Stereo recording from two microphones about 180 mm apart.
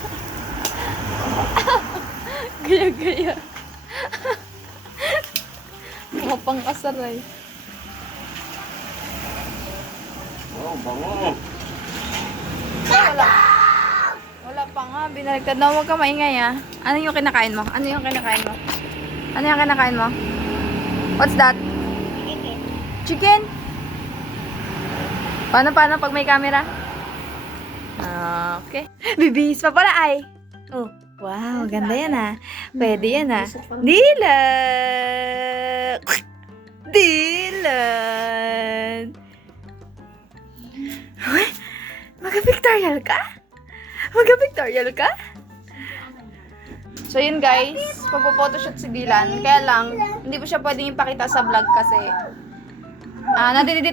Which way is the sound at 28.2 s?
5° right (ahead or behind).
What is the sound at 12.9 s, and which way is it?
A child's voice, 35° right (ahead or behind).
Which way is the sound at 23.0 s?
20° left (ahead or behind).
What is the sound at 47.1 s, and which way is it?
A woman's voice, 5° left (ahead or behind).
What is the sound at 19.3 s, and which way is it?
A woman's voice, 15° left (ahead or behind).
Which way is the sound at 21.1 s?
20° left (ahead or behind).